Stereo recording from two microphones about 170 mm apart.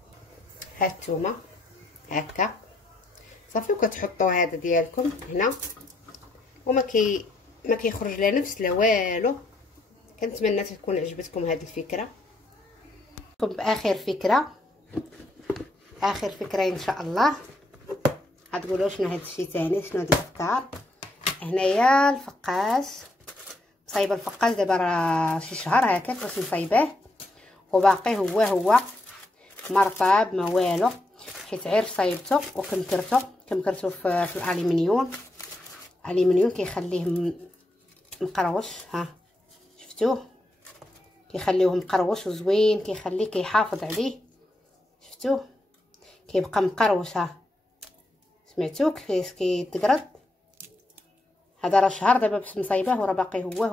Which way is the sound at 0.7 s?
50° left (ahead or behind).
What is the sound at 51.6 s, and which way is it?
A woman's voice, 5° left (ahead or behind).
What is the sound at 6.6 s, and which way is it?
Speech, 50° left (ahead or behind).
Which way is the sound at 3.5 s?
50° left (ahead or behind).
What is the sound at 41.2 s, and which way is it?
Speech, 5° left (ahead or behind).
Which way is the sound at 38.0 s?
Centre (ahead or behind).